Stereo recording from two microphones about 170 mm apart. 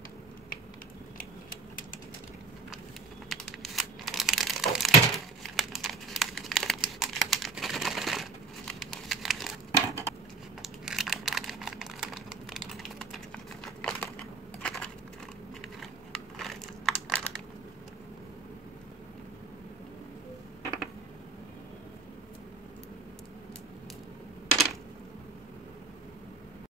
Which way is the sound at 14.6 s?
5° left (ahead or behind).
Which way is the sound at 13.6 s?
5° left (ahead or behind).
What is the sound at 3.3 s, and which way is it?
Crumpling, centre (ahead or behind).